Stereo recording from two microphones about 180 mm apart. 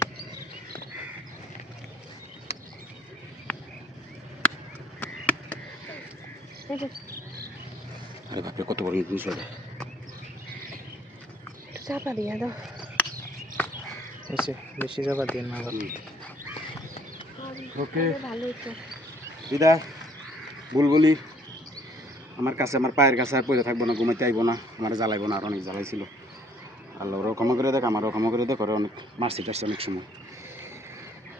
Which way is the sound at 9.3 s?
5° left (ahead or behind).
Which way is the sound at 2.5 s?
40° left (ahead or behind).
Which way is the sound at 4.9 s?
10° left (ahead or behind).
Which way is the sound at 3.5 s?
10° left (ahead or behind).